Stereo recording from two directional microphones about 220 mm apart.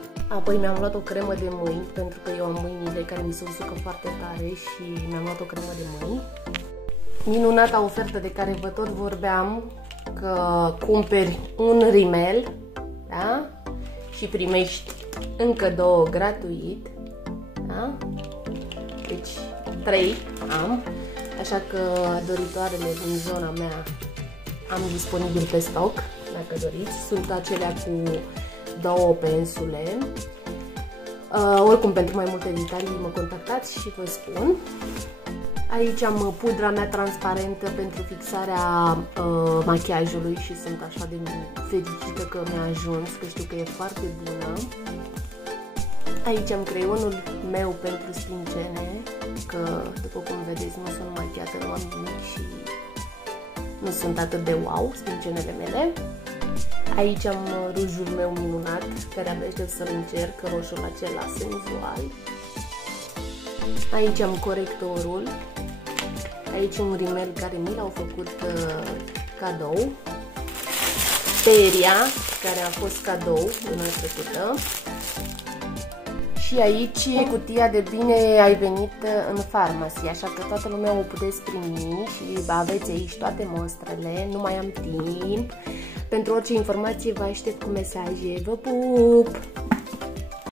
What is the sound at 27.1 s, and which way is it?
Speech, 20° left (ahead or behind).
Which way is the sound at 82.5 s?
10° left (ahead or behind).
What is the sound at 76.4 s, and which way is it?
Speech, 15° left (ahead or behind).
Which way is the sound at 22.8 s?
Centre (ahead or behind).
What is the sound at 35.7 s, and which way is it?
Speech, 10° left (ahead or behind).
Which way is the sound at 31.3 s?
15° left (ahead or behind).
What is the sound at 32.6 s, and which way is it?
Speech, centre (ahead or behind).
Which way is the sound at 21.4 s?
15° left (ahead or behind).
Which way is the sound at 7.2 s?
20° left (ahead or behind).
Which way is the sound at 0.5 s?
15° left (ahead or behind).